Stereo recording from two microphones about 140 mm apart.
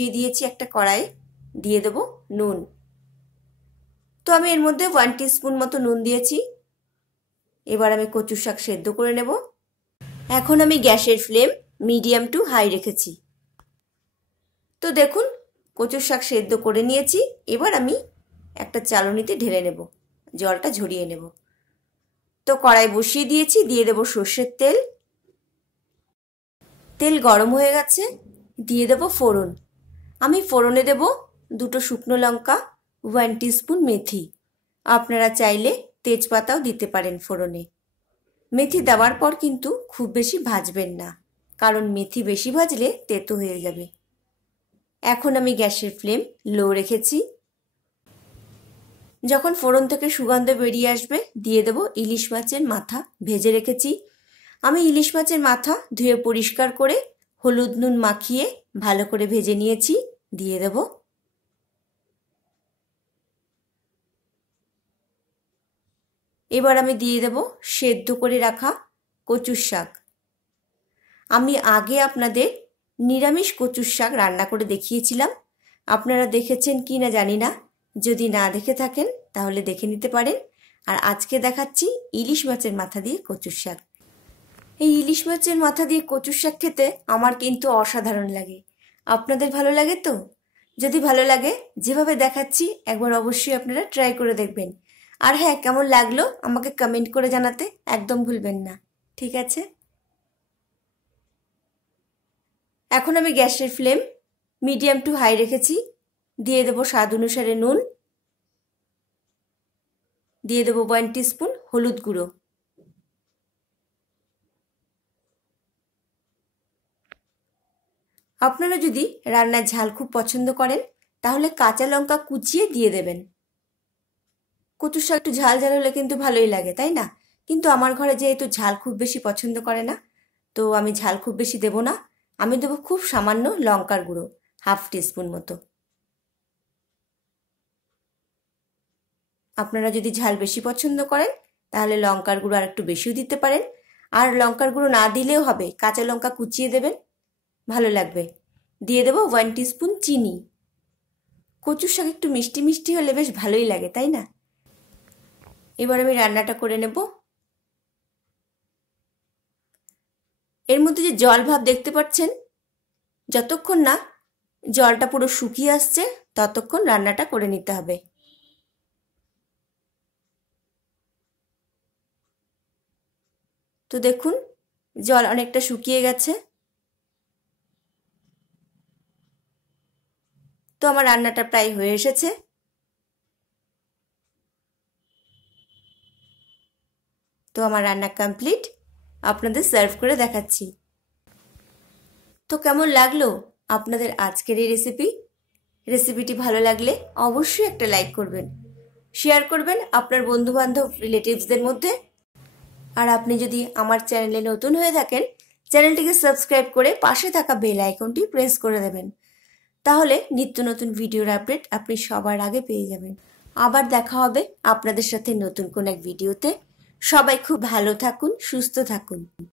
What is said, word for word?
দিয়ে দিয়েছি একটা কড়াই, দিয়ে দেব নুন। তো আমি এর মধ্যে ওয়ান টিস্পুন মতো নুন দিয়েছি। এবার আমি কচুর শাক সেদ্ধ করে নেব। এখন আমি গ্যাসের ফ্লেম মিডিয়াম টু হাই রেখেছি। তো দেখুন কচুর শাক সেদ্ধ করে নিয়েছি। এবার আমি একটা চালনিতে ঢেলে নেব, জলটা ঝরিয়ে নেব। তো কড়াই বসিয়ে দিয়েছি, দিয়ে দেব সর্ষের তেল। তেল গরম হয়ে গেছে, দিয়ে দেব ফোড়ন। আমি ফোড়নে দেব দুটো শুকনো লঙ্কা, ওয়ান টিস্পুন মেথি। আপনারা চাইলে তেজপাতাও দিতে পারেন ফোড়নে। মেথি দেওয়ার পর কিন্তু খুব বেশি ভাজবেন না, কারণ মেথি বেশি ভাজলে তেতো হয়ে যাবে। এখন আমি গ্যাসের ফ্লেম লো রেখেছি। যখন ফোড়ন থেকে সুগন্ধ বেরিয়ে আসবে, দিয়ে দেব ইলিশ মাছের মাথা ভেজে রেখেছি। আমি ইলিশ মাছের মাথা ধুয়ে পরিষ্কার করে হলুদ নুন মাখিয়ে ভালো করে ভেজে নিয়েছি, দিয়ে দেব। এবার আমি দিয়ে দেব সেদ্ধ করে রাখা কচুর শাক। আমি আগে আপনাদের নিরামিষ কচুর শাক রান্না করে দেখিয়েছিলাম, আপনারা দেখেছেন কি না জানি না। যদি না দেখে থাকেন তাহলে দেখে নিতে পারেন। আর আজকে দেখাচ্ছি ইলিশ মাছের মাথা দিয়ে কচুর শাক। এই ইলিশ মাছের মাথা দিয়ে কচুর শাক খেতে আমার কিন্তু অসাধারণ লাগে। আপনাদের ভালো লাগে তো? যদি ভালো লাগে, যেভাবে দেখাচ্ছি একবার অবশ্যই আপনারা ট্রাই করে দেখবেন। আর হ্যাঁ, কেমন লাগলো আমাকে কমেন্ট করে জানাতে একদম ভুলবেন না, ঠিক আছে? এখন আমি গ্যাসের ফ্লেম মিডিয়াম টু হাই রেখেছি। দিয়ে দেব স্বাদ অনুসারে নুন, দিয়ে দেব ওয়ান টিস্পুন হলুদ গুঁড়ো, আপনারা যদি রান্নার ঝাল খুব পছন্দ করেন তাহলে কাঁচা লঙ্কা কুচিয়ে দিয়ে দেবেন। কচুর শাক একটু ঝাল ঝাল হলে কিন্তু ভালোই লাগে, তাই না? কিন্তু আমার ঘরে যেহেতু ঝাল খুব বেশি পছন্দ করে না, তো আমি ঝাল খুব বেশি দেব না। আমি দেবো খুব সামান্য লঙ্কার গুঁড়ো, হাফ টিস্পুন মতো। আপনারা যদি ঝাল বেশি পছন্দ করেন তাহলে লঙ্কার গুঁড়ো আর একটু বেশিও দিতে পারেন। আর লঙ্কার গুঁড়ো না দিলেও হবে, কাঁচা লঙ্কা কুচিয়ে দেবেন, ভালো লাগবে। দিয়ে দেবো ওয়ান টিস্পুন চিনি। কচুর শাক একটু মিষ্টি মিষ্টি হলে বেশ ভালোই লাগে, তাই না? এবার আমি রান্নাটা করে নেব। এর মধ্যে যে জল ভাব দেখতে পাচ্ছেন, যতক্ষণ না জলটা পুরো শুকিয়ে আসছে ততক্ষণ রান্নাটা করে নিতে হবে। তো দেখুন জল অনেকটা শুকিয়ে গেছে। তো আমার রান্নাটা প্রায় হয়ে এসেছে। তো আমার রান্না কমপ্লিট, আপনাদের সার্ভ করে দেখাচ্ছি। তো কেমন লাগলো আপনাদের আজকের এই রেসিপি? রেসিপিটি ভালো লাগলে অবশ্যই একটা লাইক করবেন, শেয়ার করবেন আপনার বন্ধুবান্ধব রিলেটিভসদের মধ্যে। আর আপনি যদি আমার চ্যানেলে নতুন হয়ে থাকেন, চ্যানেলটিকে সাবস্ক্রাইব করে পাশে থাকা বেল আইকনটি প্রেস করে দেবেন। তাহলে নিত্য নতুন ভিডিওর আপডেট আপনি সবার আগে পেয়ে যাবেন। আবার দেখা হবে আপনাদের সাথে নতুন কোন এক ভিডিওতে। সবাই খুব ভালো থাকুন, সুস্থ থাকুন।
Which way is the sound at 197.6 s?
30° left (ahead or behind).